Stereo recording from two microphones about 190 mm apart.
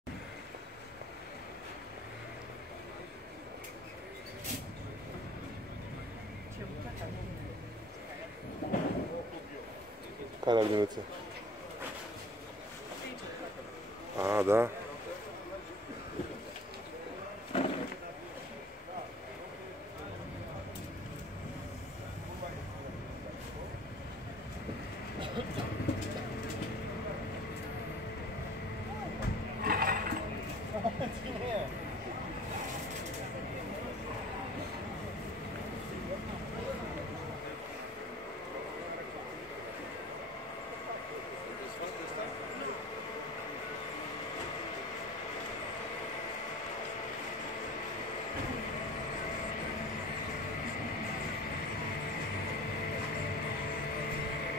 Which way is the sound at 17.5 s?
30° left (ahead or behind).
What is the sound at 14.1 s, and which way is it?
Speech, 15° right (ahead or behind).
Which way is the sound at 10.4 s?
25° right (ahead or behind).